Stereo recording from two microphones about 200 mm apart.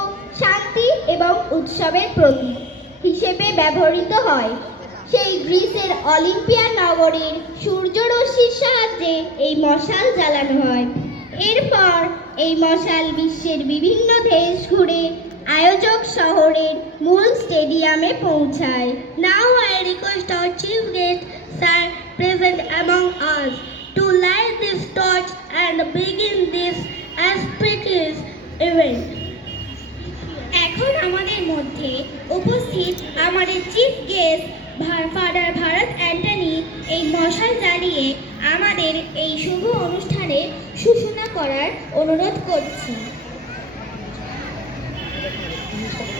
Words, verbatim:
শান্তি এবং উৎসবের প্রতীক হিসেবে ব্যবহৃত হয়। সেই গ্রিসের অলিম্পিয়া নগরীর সূর্যরশ্মির সাহায্যে এই মশাল জ্বালানো হয়। এরপর এই মশাল বিশ্বের বিভিন্ন দেশ ঘুরে আয়োজক শহরের মূল স্টেডিয়ামে পৌঁছায়। Now I request our chief guest, sir, present among us, to light this torch and begin this auspicious event. এখন আমাদের মধ্যে উপস্থিত আমাদের chief guest father Bharat Antony এই মশাল জ্বালিয়ে আমাদের এই শুভ অনুষ্ঠানের সূচনা করার অনুরোধ করছি।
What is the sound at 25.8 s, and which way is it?
A woman's voice, 75° left (ahead or behind).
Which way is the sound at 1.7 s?
15° left (ahead or behind).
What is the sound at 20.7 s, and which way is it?
Female singing, 75° left (ahead or behind).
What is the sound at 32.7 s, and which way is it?
A woman's voice, 70° left (ahead or behind).